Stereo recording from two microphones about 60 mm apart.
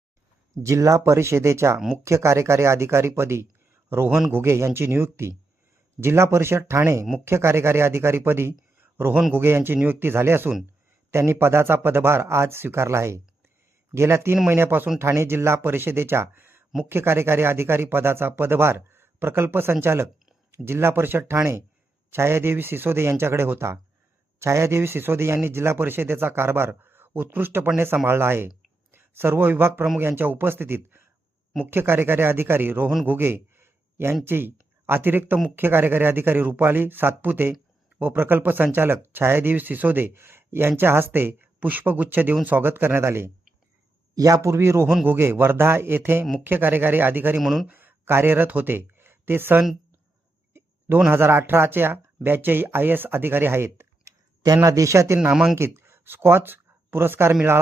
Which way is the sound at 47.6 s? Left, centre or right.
Right.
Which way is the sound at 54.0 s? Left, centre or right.
Right.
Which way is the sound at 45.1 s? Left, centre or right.
Right.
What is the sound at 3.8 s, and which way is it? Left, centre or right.
Speech, right.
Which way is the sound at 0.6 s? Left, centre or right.
Right.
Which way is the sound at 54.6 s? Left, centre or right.
Right.